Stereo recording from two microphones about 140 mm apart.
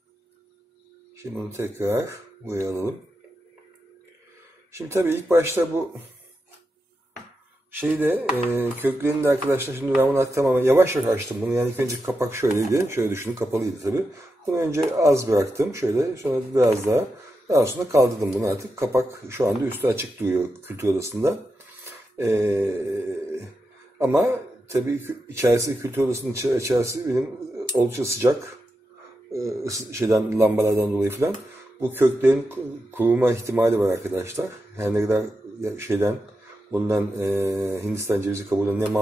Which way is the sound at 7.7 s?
15° right (ahead or behind).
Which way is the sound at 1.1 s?
20° right (ahead or behind).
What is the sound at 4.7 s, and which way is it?
Speech, 20° right (ahead or behind).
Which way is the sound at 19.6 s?
15° right (ahead or behind).